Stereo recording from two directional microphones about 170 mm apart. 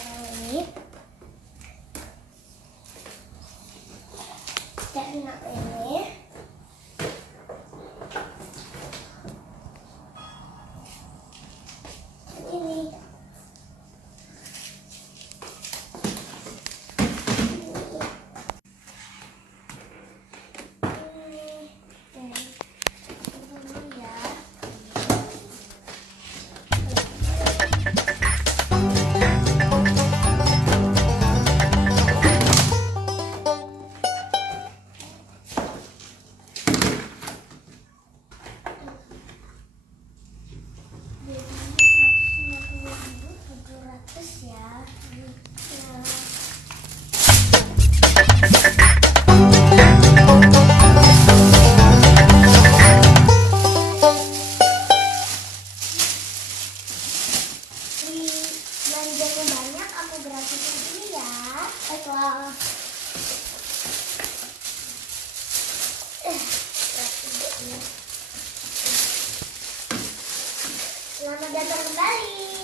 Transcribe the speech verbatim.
Sorry. Definitely. Really. Belanjanya banyak, aku gratisin dulu ya. Baiklah. Selamat datang kembali.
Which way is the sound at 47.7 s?
Centre (ahead or behind).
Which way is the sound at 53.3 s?
20° right (ahead or behind).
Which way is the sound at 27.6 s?
Centre (ahead or behind).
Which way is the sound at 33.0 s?
25° right (ahead or behind).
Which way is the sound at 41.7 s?
Centre (ahead or behind).